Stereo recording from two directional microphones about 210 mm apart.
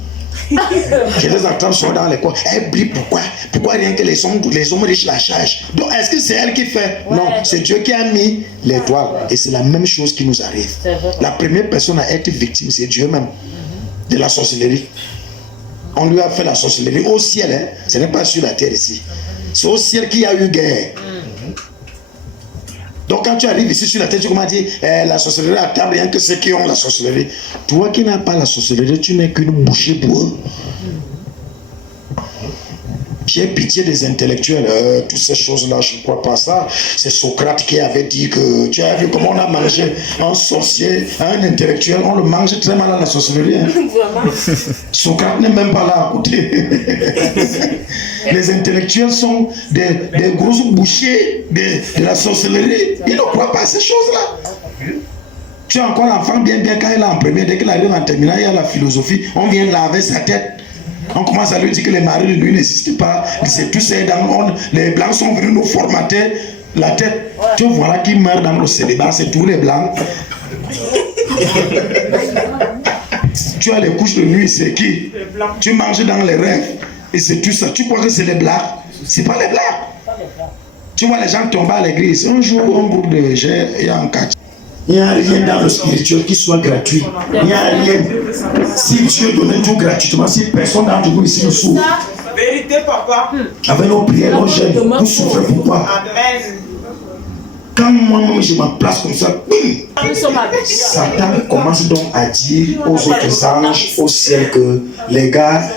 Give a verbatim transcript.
Je les attrape soit dans les coins. Elle brille, pourquoi? Pourquoi rien que les hommes, les hommes riches la chargent? Donc est-ce que c'est elle qui fait? Ouais. Non, c'est Dieu qui a mis l'étoile. Et c'est la même chose qui nous arrive. La première personne à être victime, c'est Dieu même. De la sorcellerie. On lui a fait la sorcellerie au ciel, hein? Ce n'est pas sur la terre ici. C'est au ciel qu'il y a eu guerre. Donc quand tu arrives ici sur la terre, tu commences à dire eh, la sorcellerie attend rien que ceux qui ont la sorcellerie. Toi qui n'as pas la sorcellerie, tu n'es qu'une bouchée pour eux. J'ai pitié des intellectuels, euh, toutes ces choses-là, je ne crois pas ça. C'est Socrate qui avait dit que tu as vu comment on a mangé un sorcier, un intellectuel, on le mange très mal à la sorcellerie. Hein. Socrate n'est même pas là à côté. Les intellectuels sont des, des grosses bouchées de, de la sorcellerie. Ils ne croient pas à ces choses-là. Tu as encore l'enfant bien bien quand il est en première, dès qu'il arrive en terminale, il y a la philosophie, on vient laver sa tête. On commence à lui dire que les maris de nuit n'existent pas, que c'est tous ces dames, les blancs sont venus nous formater la tête. Tu vois qui meurt dans le célibat, c'est tous les blancs. Tu as les couches de nuit, c'est qui? Tu manges dans les rêves, et c'est tout ça. Tu crois que c'est les blancs? C'est pas les blancs. Tu vois les gens tomber à l'église. Un jour, un groupe de gens, il y a un quartier. Il n'y a rien dans le spirituel qui soit gratuit. Il n'y a rien. Si Dieu donnait tout gratuitement, si personne dans le groupe ici nous souffre. Vérité, papa. Avec nos prières, nos jeûnes, nous souffrons pourquoi? Amen. Quand moi-même je me place comme ça, Satan commence donc à dire aux autres anges au ciel que les gars,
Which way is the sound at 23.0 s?
40° left (ahead or behind).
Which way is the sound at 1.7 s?
40° left (ahead or behind).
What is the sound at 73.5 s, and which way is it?
Music, 45° left (ahead or behind).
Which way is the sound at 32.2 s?
40° left (ahead or behind).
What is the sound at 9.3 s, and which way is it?
Speech, 40° left (ahead or behind).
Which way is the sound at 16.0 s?
40° left (ahead or behind).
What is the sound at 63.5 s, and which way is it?
Music, 45° left (ahead or behind).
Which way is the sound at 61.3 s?
45° left (ahead or behind).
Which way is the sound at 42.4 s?
50° left (ahead or behind).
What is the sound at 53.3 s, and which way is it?
A man's voice, 45° left (ahead or behind).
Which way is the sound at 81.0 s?
50° left (ahead or behind).